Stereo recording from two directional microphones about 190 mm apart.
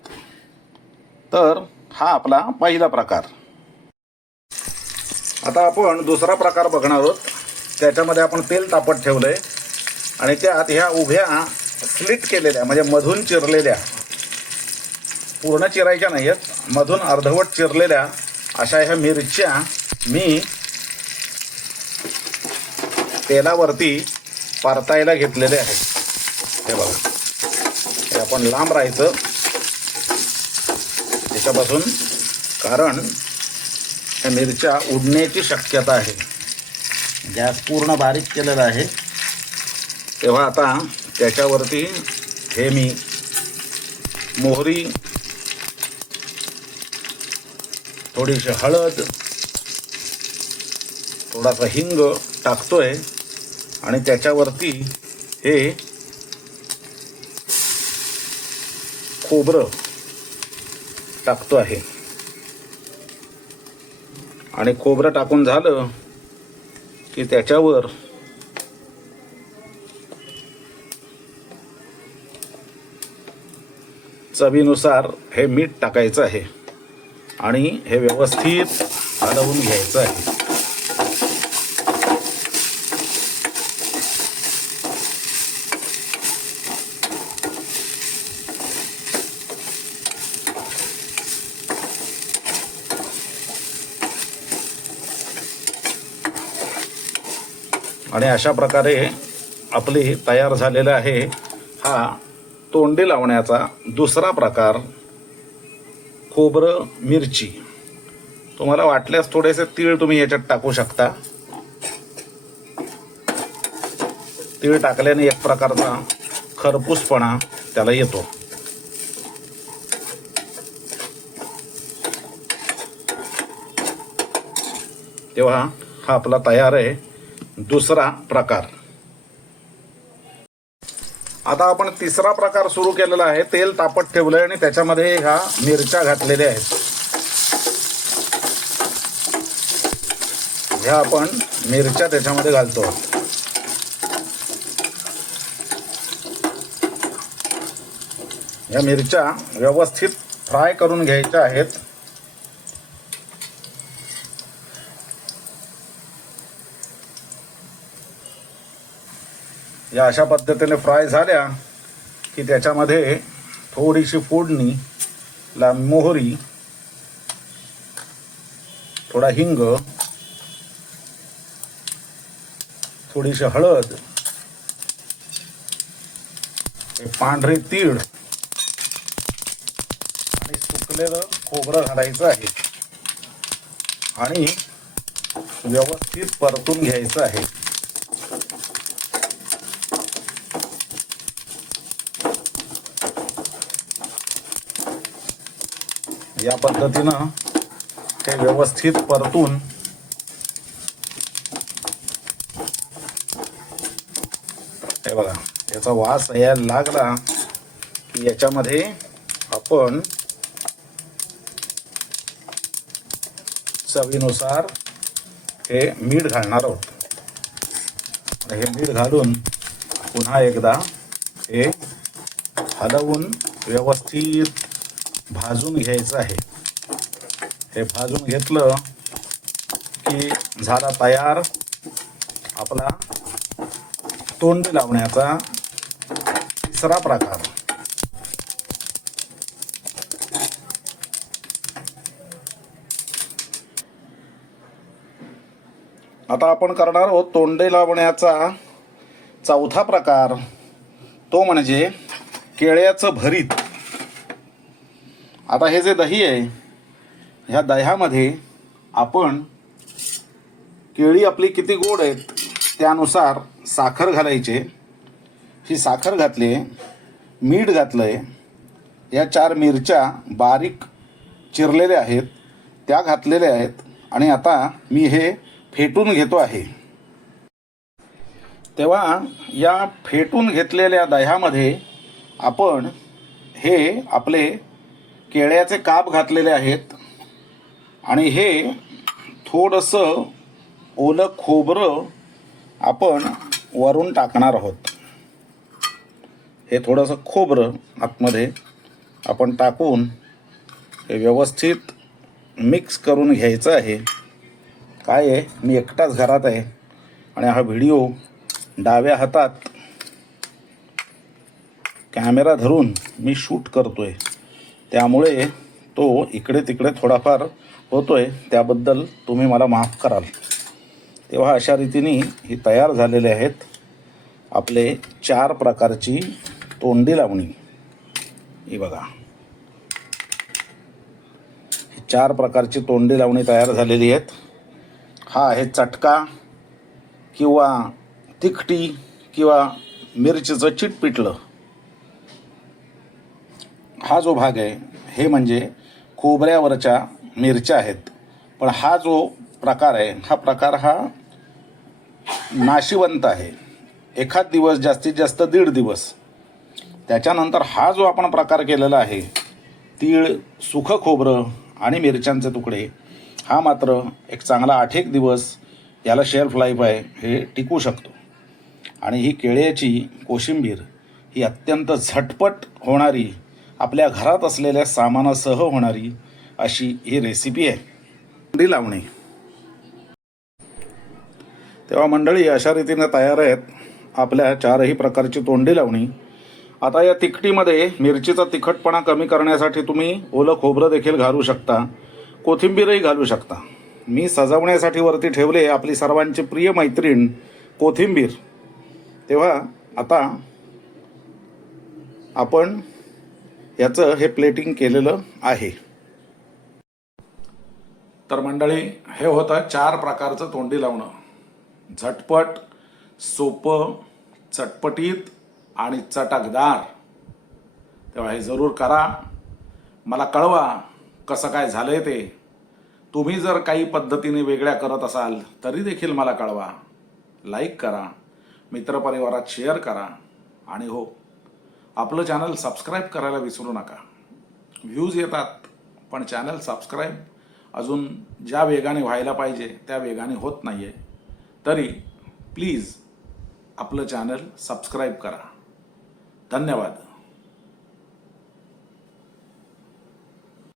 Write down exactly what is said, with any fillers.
तर हा आपला पहिला प्रकार. आता आपण दुसरा प्रकार बघणार आहोत. त्याच्यामध्ये आपण तेल तापत ठेवलंय आणि त्यात ह्या उभ्या स्लिट केलेल्या म्हणजे मधून चिरलेल्या, पूर्ण चिरायच्या नाहीत, मधून अर्धवट चिरलेल्या अशा ह्या मिरच्या मी तेलावरती परतायला घेतलेले आहेत. हे बघा, हे आपण लांब राहायचं त्याच्यापासून, कारण ह्या मिरच्या उडण्याची शक्यता आहे. गॅस पूर्ण बारीक केलेला आहे. तेव्हा आता त्याच्यावरती हे मी मोहरी, थोडीशी हळद, थोडासा हिंग टाकतोय आणि त्याच्यावरती हे खोबरं टाकतो आहे. आणि खोबरं टाकून झालं की त्याच्यावर चवीनुसार हे मीठ टाकायचं आहे आणि हे व्यवस्थित हलवून घ्यायचं आहे. आणि अशा प्रकारे आपली तयार झालेला आहे हा तोंडी लावण्याचा दुसरा प्रकार, खोबरं मिरची. तुम्हाला वाटल्यास थोडेसे तीळ तुम्ही याच्यात टाकू शकता. तीळ टाकल्याने एक प्रकारचा खरपूसपणा त्याला येतो. तेव्हा हा आपला तयार आहे दुसरा प्रकार. आता आपण तिसरा प्रकार सुरू केलेला आहे. तेल तापत ठेवलंय आणि त्याच्यामध्ये ह्या मिरच्या घातलेल्या आहेत. ह्या आपण मिरच्या त्याच्यामध्ये घालतो. ह्या मिरच्या व्यवस्थित फ्राय करून घ्यायच्या आहेत. या अशा पद्धतीने फ्राय झाल्या की त्याच्यामध्ये थोडीशी फोडणी, ला मोहरी, थोडा हिंग, थोडीशी हळद, पांढरे तीळ आणि सुकलेलं खोबरं घालायचं आहे आणि व्यवस्थित परतून घ्यायचं आहे. या पद्धतीनं ते व्यवस्थित परतून हे बघा, याचा वास यायला लागला की याच्यामध्ये आपण चवीनुसार हे मीठ घालणार आहोत. हे मीठ घालून पुन्हा एकदा हे हलवून व्यवस्थित भाजून घ्यायचं आहे. हे भाजून घेतलं की झाला तयार आपला तोंडी लावण्याचा तिसरा प्रकार. आता आपण करणार आहोत तोंडे लावण्याचा चौथा प्रकार, तो म्हणजे केळ्याचं भरीत. आता हे जे दही आहे, ह्या दह्यामध्ये आपण केळी आपली किती गोड आहेत त्यानुसार साखर घालायचे. ही साखर घातली, मीठ घातलंय, या चार मिरच्या बारीक चिरलेल्या आहेत त्या घातलेल्या आहेत. आणि आता मी हे फेटून घेतो आहे. तेव्हा या फेटून घेतलेल्या दह्यामध्ये आपण हे आपले केळ्याचे काप घातलेले आहेत आणि हे थोडंसं ओलं खोबरं आपण वरून टाकणार आहोत. हे थोडंसं खोबरं आतमध्ये आपण टाकून हे व्यवस्थित मिक्स करून घ्यायचं आहे. काय आहे, मी एकटाच घरात आहे आणि हा व्हिडिओ डाव्या हातात कॅमेरा धरून मी शूट करतोय, त्यामुळे तो इकडे तिकडे थोडाफार होतोय, त्याबद्दल तुम्ही मला माफ कराल. तेव्हा अशा रीतीने ही तयार झालेले आहेत आपले चार प्रकारची तोंडी लावणी. ही बघा, ही चार प्रकारची तोंडी लावणी तयार झालेली आहेत. हा आहे चटका किंवा तिखटी किंवा मिरचीचं चिटपिटलं. हा जो भाग आहे हे म्हणजे खोबऱ्यावरच्या मिरच्या आहेत. पण हा जो प्रकार आहे, हा प्रकार हा नाशिवंत आहे, एखाद दिवस जास्तीत जास्त दीड दिवस. त्याच्यानंतर हा जो आपण प्रकार केलेला आहे तीळ, सुखं खोबरं आणि मिरच्यांचे तुकडे, हा मात्र एक चांगला आठ एक दिवस याला शेल्फ लाईफ आहे, हे टिकू शकतो. आणि ही केळ्याची कोशिंबीर ही अत्यंत झटपट होणारी, आपल्या घरात असलेल्या सामानासह होणारी अशी ही रेसिपी आहे तोंडी लावणी. तेव्हा मंडळी अशा रीतीने तयार आहेत आपल्या चारही प्रकारची तोंडी लावणी. आता या तिखटीमध्ये मिरचीचा तिखटपणा कमी करण्यासाठी तुम्ही ओलं खोबरं देखील घालू शकता, कोथिंबीरही घालू शकता. मी सजवण्यासाठी वरती ठेवले आपली सर्वांची प्रिय मैत्रीण कोथिंबीर. तेव्हा आता आपण याचं हे प्लेटिंग केलेलं आहे. तर मंडळी, हे होतं चार प्रकारचं तोंडी लावणं. झटपट, सोपं, चटपटीत आणि चटकदार. तेव्हा हे जरूर करा. मला कळवा कसं काय झालंय ते. तुम्ही जर काही पद्धतीने वेगळ्या करत असाल तरी देखील मला कळवा. लाईक करा, मित्रपरिवारात शेअर करा आणि हो, आपलं चॅनल सबस्क्राईब करायला विसरू नका. व्ह्यूज येतात पण चॅनल सबस्क्राईब अजून ज्या वेगाने व्हायला पाहिजे त्या वेगाने होत नाही आहे. तरी प्लीज आपलं चॅनल सबस्क्राईब करा. धन्यवाद.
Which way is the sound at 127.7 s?
5° left (ahead or behind).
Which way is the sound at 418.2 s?
Centre (ahead or behind).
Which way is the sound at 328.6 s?
5° right (ahead or behind).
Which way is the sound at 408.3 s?
Centre (ahead or behind).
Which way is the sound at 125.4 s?
Centre (ahead or behind).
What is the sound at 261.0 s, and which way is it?
Speech, 15° left (ahead or behind).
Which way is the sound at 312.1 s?
5° right (ahead or behind).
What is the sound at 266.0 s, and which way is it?
Speech, 5° right (ahead or behind).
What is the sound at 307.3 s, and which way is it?
Speech, 5° right (ahead or behind).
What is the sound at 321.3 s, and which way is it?
Speech, 5° right (ahead or behind).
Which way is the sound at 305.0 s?
20° right (ahead or behind).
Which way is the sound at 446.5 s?
Centre (ahead or behind).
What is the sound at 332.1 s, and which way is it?
A man's voice, 10° right (ahead or behind).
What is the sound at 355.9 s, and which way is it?
A man's voice, centre (ahead or behind).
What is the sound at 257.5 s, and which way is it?
Speech, centre (ahead or behind).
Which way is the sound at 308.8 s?
5° right (ahead or behind).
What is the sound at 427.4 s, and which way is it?
A man's voice, centre (ahead or behind).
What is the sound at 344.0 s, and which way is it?
A man's voice, centre (ahead or behind).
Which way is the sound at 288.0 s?
5° left (ahead or behind).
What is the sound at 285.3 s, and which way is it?
Speech, 5° left (ahead or behind).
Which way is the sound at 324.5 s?
5° right (ahead or behind).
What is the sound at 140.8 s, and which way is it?
Frying, 5° right (ahead or behind).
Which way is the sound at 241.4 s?
Centre (ahead or behind).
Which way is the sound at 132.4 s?
5° right (ahead or behind).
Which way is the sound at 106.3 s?
Centre (ahead or behind).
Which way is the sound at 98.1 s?
5° left (ahead or behind).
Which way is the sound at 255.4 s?
5° right (ahead or behind).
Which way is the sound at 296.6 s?
5° right (ahead or behind).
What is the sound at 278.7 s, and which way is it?
Speech, centre (ahead or behind).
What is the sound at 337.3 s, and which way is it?
A man's voice, centre (ahead or behind).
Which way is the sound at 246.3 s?
5° left (ahead or behind).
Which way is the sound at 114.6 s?
Centre (ahead or behind).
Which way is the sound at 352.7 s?
Centre (ahead or behind).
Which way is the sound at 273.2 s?
10° right (ahead or behind).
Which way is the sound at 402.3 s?
5° left (ahead or behind).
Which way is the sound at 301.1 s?
Centre (ahead or behind).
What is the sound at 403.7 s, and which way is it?
A man's voice, centre (ahead or behind).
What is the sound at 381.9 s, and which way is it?
Speech, centre (ahead or behind).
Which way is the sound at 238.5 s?
Centre (ahead or behind).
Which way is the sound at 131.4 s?
Centre (ahead or behind).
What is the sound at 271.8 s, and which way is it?
Speech, 5° right (ahead or behind).